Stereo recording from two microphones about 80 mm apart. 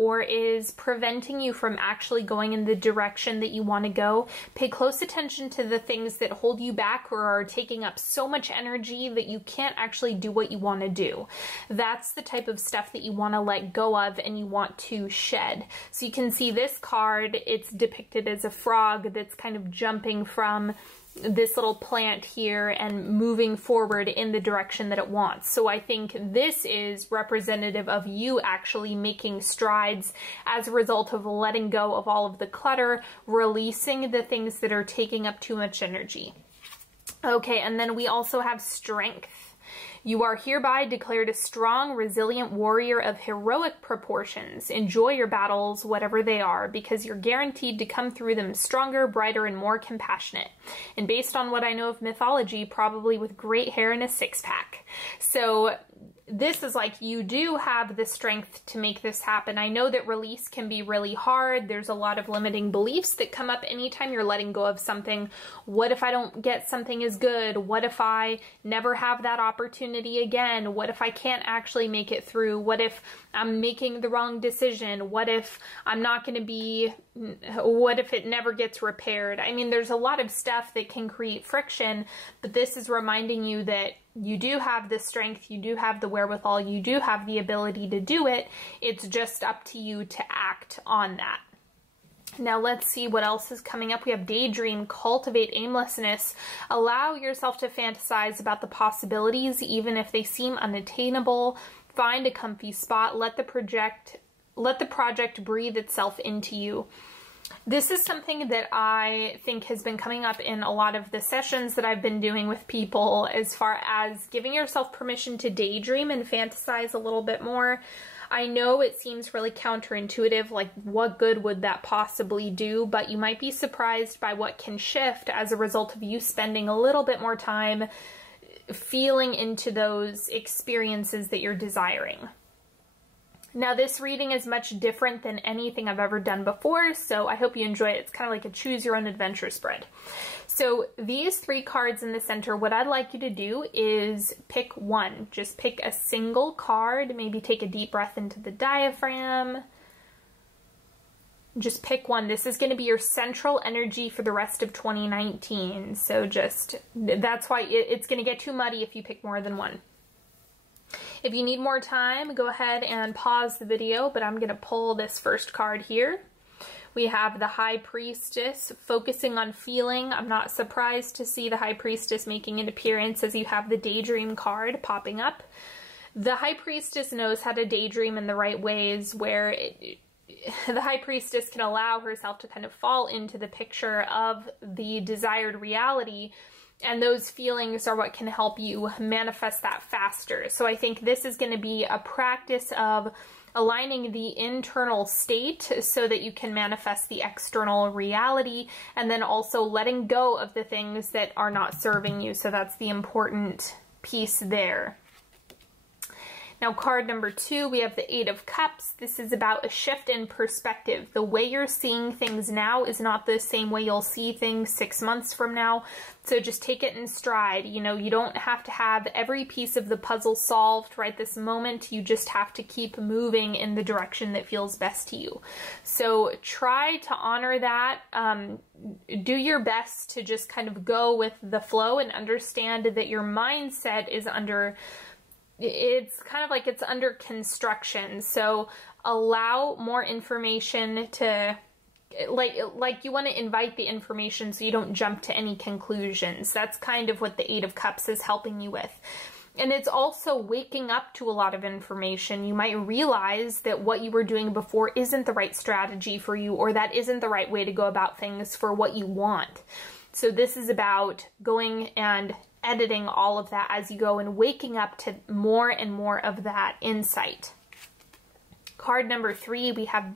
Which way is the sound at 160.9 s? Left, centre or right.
Left.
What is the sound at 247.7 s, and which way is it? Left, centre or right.
Speech, left.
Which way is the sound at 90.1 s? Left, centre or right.
Left.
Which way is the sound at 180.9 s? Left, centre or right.
Left.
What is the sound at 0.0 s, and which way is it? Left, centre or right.
Speech, left.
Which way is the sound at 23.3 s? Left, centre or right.
Left.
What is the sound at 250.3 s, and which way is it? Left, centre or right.
A woman's voice, left.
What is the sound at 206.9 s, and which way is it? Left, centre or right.
A woman's voice, left.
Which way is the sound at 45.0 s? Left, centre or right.
Left.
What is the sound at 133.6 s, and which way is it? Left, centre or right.
Speech, left.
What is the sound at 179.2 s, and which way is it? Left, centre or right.
Speech, left.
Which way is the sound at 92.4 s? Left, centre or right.
Left.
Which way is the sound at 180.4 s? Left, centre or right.
Left.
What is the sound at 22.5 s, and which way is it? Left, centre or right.
A woman's voice, left.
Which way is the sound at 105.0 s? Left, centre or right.
Left.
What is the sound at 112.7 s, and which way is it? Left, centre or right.
Speech, left.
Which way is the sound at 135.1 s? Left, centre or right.
Left.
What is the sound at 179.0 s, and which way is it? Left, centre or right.
Speech, left.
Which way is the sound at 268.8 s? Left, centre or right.
Left.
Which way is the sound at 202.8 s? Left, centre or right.
Left.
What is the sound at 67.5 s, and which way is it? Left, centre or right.
A woman's voice, left.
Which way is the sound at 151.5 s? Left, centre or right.
Left.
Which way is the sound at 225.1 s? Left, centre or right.
Left.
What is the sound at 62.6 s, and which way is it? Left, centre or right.
Speech, centre.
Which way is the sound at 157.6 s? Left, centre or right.
Left.